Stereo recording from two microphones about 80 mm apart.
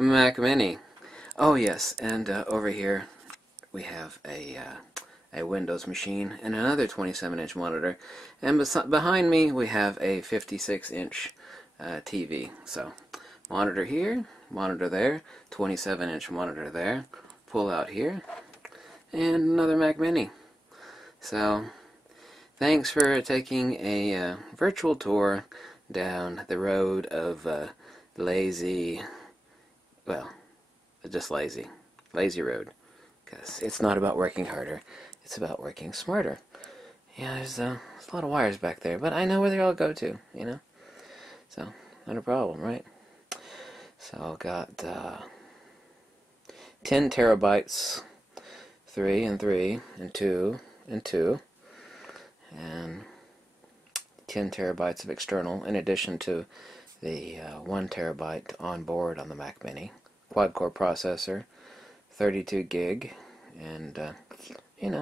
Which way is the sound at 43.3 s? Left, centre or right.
Centre.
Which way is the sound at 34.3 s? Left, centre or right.
Centre.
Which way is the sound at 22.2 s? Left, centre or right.
Centre.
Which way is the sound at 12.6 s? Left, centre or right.
Centre.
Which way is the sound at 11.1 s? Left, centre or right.
Centre.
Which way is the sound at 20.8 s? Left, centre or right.
Centre.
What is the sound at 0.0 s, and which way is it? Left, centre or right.
Speech, centre.